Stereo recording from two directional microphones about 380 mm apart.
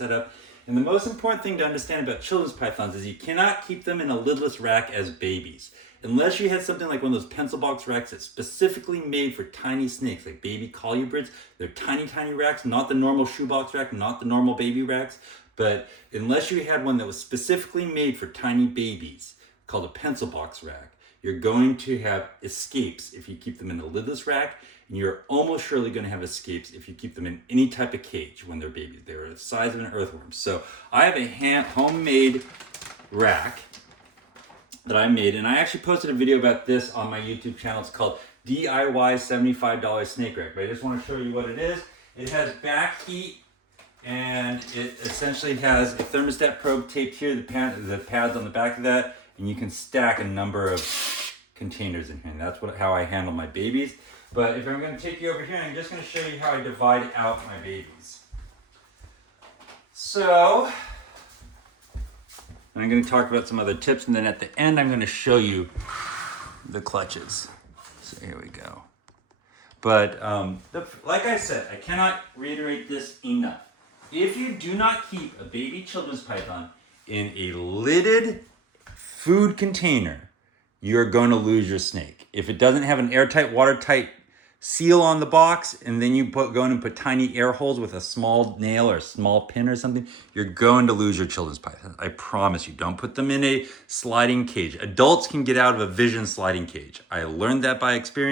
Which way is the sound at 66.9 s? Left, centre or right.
Centre.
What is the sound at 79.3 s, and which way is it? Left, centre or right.
Speech, centre.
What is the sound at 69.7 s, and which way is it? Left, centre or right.
Speech, centre.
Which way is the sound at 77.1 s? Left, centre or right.
Centre.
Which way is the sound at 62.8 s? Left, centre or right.
Right.